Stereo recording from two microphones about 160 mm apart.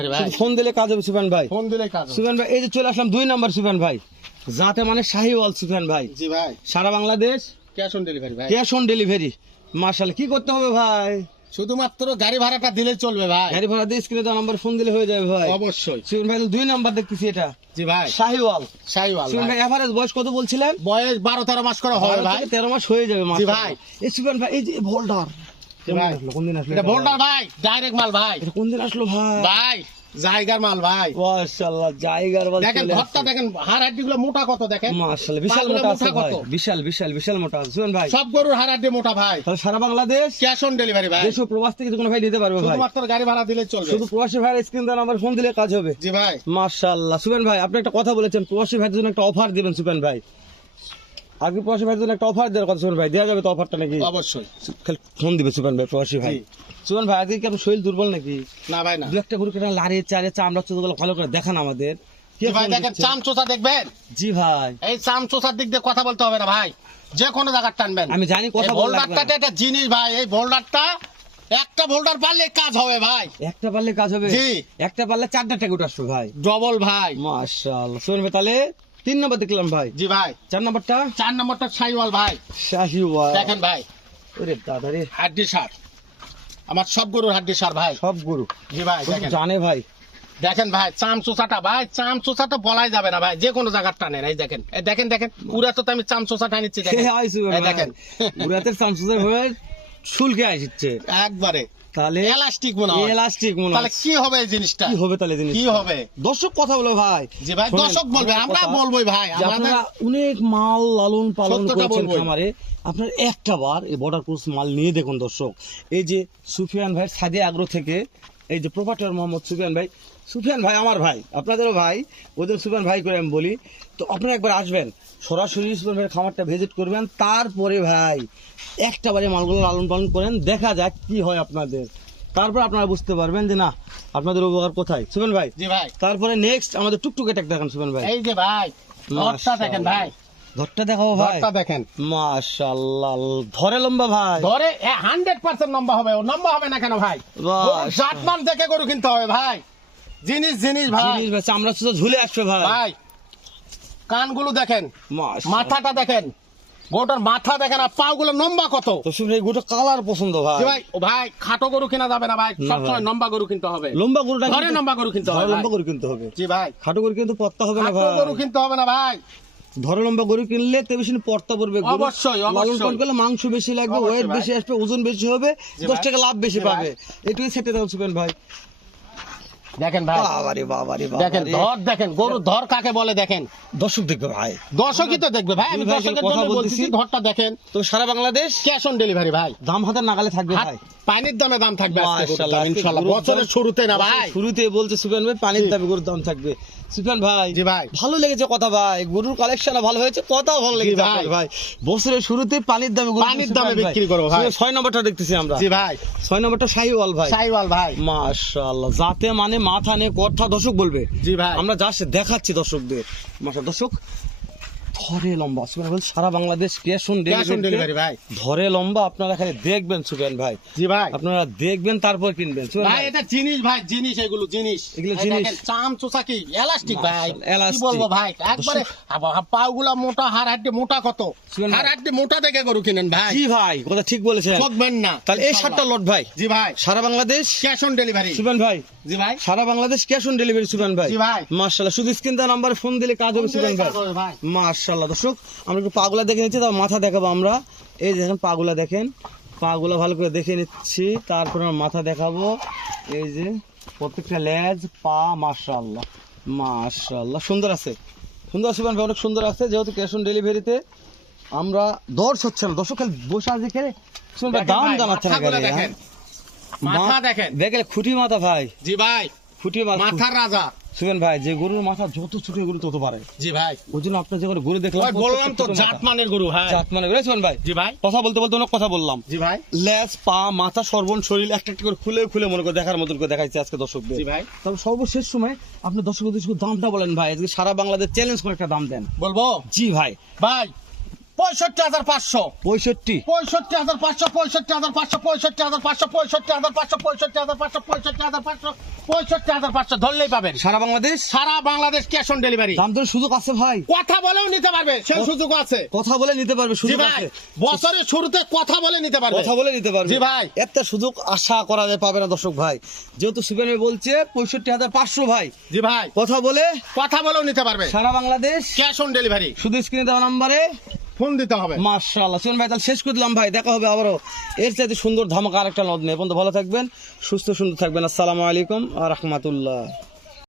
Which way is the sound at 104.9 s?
60° right (ahead or behind).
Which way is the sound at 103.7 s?
30° right (ahead or behind).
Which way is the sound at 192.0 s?
40° right (ahead or behind).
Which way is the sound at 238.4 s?
50° right (ahead or behind).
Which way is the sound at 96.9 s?
75° right (ahead or behind).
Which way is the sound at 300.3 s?
25° left (ahead or behind).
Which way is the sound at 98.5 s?
80° right.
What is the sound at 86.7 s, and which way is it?
Speech, 65° right (ahead or behind).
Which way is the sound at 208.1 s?
30° right (ahead or behind).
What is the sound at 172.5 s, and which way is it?
Speech, 70° right (ahead or behind).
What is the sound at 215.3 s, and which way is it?
Speech, 60° right (ahead or behind).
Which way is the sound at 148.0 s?
10° left (ahead or behind).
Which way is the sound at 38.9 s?
90° right.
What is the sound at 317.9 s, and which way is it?
A man's voice, 90° right.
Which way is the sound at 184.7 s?
30° left (ahead or behind).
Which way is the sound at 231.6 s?
70° right (ahead or behind).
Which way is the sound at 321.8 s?
60° right (ahead or behind).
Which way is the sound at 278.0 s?
60° right (ahead or behind).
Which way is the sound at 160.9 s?
30° left (ahead or behind).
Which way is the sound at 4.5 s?
90° right.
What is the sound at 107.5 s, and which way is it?
A man's voice, 45° right (ahead or behind).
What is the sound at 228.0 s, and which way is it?
A man's voice, 25° right (ahead or behind).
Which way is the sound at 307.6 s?
40° left (ahead or behind).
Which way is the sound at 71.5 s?
45° right (ahead or behind).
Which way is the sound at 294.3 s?
25° right (ahead or behind).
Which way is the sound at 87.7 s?
10° right (ahead or behind).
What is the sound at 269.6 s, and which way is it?
A man's voice, 55° right (ahead or behind).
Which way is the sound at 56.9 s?
45° right (ahead or behind).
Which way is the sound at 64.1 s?
65° right (ahead or behind).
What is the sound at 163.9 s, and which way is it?
A man's voice, 45° right (ahead or behind).